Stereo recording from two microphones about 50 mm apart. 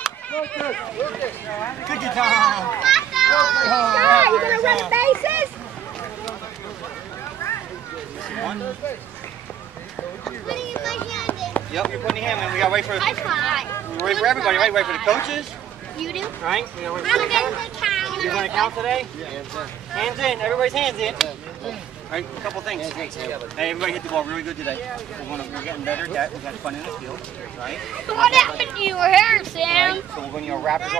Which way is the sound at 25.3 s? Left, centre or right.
Left.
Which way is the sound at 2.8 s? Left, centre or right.
Centre.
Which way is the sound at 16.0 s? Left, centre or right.
Centre.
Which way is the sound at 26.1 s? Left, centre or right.
Centre.